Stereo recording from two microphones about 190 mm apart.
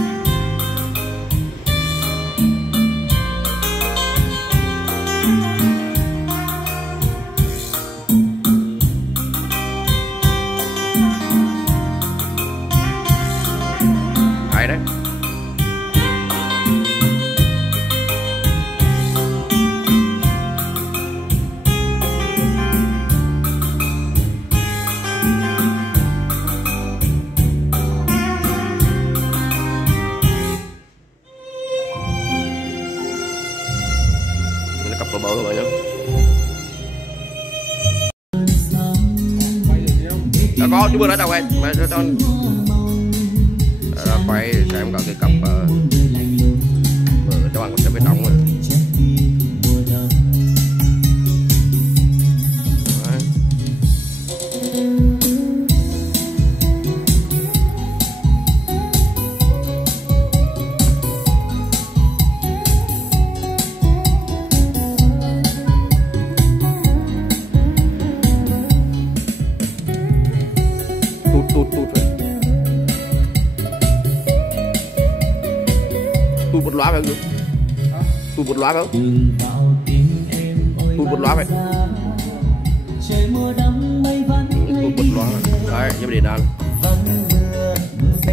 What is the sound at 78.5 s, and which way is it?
Speech, 20° left (ahead or behind).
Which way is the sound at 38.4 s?
20° right (ahead or behind).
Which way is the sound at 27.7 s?
Centre (ahead or behind).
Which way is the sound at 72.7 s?
60° right (ahead or behind).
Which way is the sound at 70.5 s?
55° right (ahead or behind).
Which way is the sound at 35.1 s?
Centre (ahead or behind).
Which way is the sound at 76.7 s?
20° left (ahead or behind).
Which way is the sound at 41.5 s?
5° right (ahead or behind).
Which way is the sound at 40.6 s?
5° right (ahead or behind).